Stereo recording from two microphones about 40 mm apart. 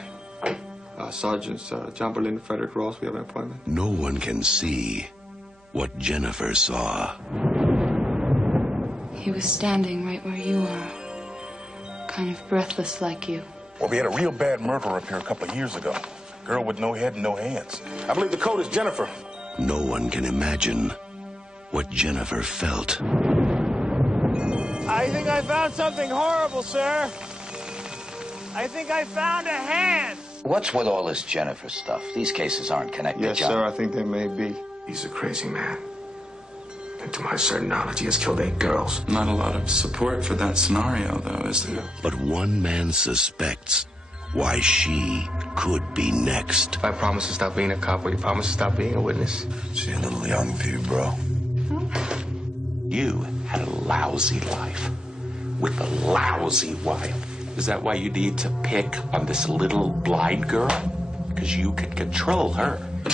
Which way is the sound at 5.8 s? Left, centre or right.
Centre.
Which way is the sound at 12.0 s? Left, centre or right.
Right.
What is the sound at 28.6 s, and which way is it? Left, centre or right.
Speech, centre.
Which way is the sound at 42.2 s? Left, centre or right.
Right.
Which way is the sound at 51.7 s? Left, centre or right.
Right.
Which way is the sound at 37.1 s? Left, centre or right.
Right.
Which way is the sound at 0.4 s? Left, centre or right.
Right.